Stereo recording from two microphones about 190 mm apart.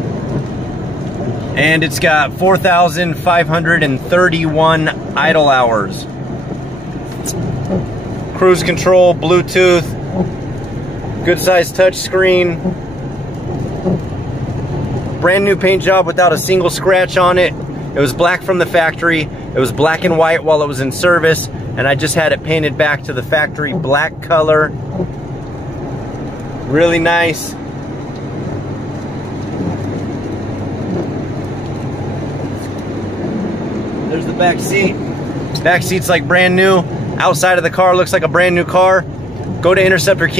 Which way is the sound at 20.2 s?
5° left (ahead or behind).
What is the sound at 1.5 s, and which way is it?
Speech, centre (ahead or behind).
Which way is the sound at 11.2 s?
10° left (ahead or behind).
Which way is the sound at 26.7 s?
5° left (ahead or behind).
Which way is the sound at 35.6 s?
Centre (ahead or behind).